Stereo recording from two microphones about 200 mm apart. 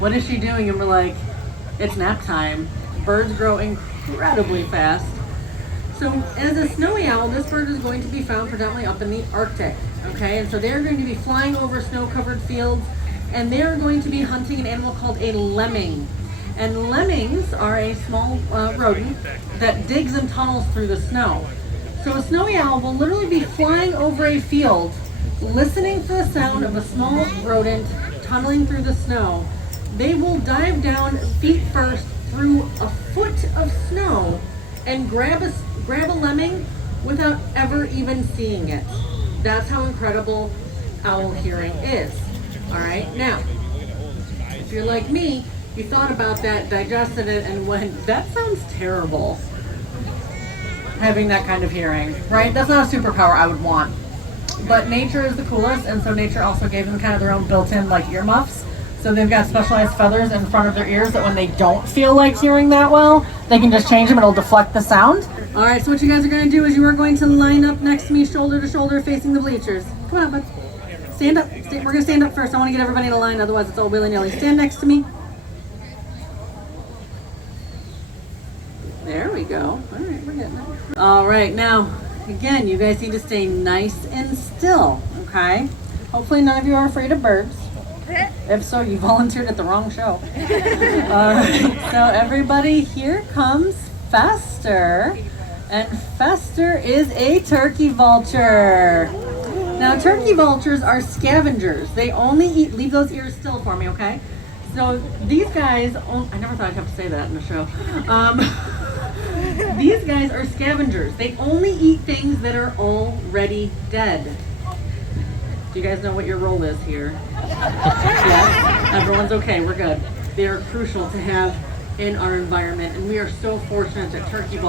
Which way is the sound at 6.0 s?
55° right (ahead or behind).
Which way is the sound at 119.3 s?
60° right (ahead or behind).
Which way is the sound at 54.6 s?
55° right (ahead or behind).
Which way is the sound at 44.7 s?
50° right (ahead or behind).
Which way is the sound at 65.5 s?
60° right (ahead or behind).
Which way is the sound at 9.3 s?
65° right (ahead or behind).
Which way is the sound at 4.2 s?
60° right (ahead or behind).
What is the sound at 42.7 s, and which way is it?
A woman's voice, 60° right (ahead or behind).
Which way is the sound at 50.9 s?
55° right (ahead or behind).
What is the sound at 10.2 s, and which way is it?
A woman's voice, 55° right (ahead or behind).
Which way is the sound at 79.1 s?
60° right (ahead or behind).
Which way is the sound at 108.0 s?
60° right (ahead or behind).